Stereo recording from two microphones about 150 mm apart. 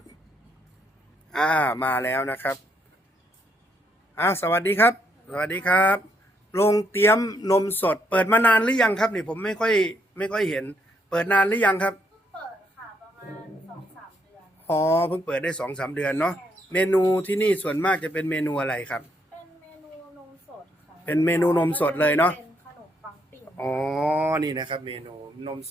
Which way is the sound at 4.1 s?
15° left (ahead or behind).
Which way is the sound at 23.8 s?
5° right (ahead or behind).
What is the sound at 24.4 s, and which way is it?
Speech, 25° right (ahead or behind).